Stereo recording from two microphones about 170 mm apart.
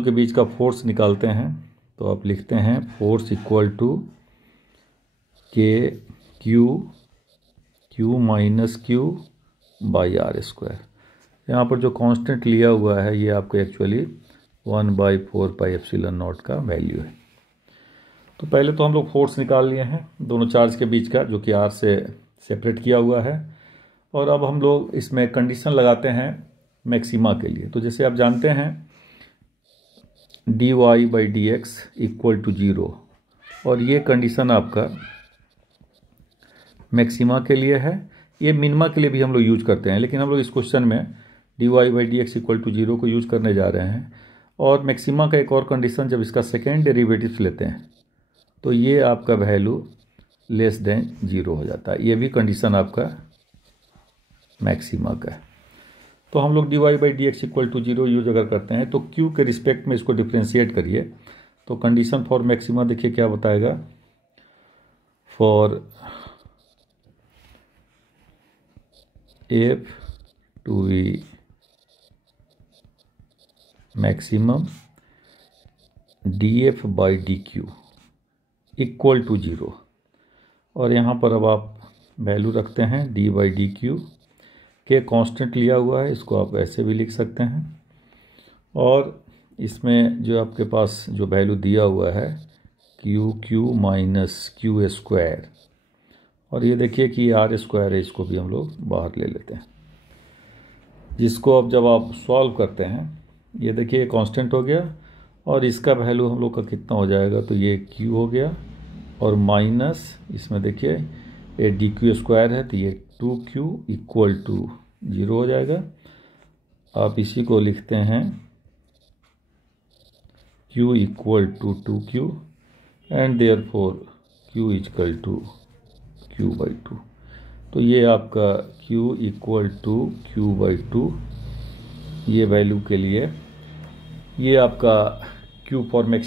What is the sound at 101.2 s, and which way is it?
Speech, 35° right (ahead or behind).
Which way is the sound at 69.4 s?
30° right (ahead or behind).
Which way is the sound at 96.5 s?
30° right (ahead or behind).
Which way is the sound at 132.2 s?
30° right (ahead or behind).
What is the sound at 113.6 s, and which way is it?
Speech, 30° right (ahead or behind).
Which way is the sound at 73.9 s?
30° right (ahead or behind).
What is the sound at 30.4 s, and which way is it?
Speech, 25° right (ahead or behind).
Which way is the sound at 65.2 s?
35° right (ahead or behind).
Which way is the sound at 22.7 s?
30° right (ahead or behind).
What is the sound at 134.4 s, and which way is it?
Speech, 30° right (ahead or behind).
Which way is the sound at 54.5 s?
25° right (ahead or behind).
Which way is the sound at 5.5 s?
25° right (ahead or behind).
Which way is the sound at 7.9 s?
25° right (ahead or behind).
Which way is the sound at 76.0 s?
30° right (ahead or behind).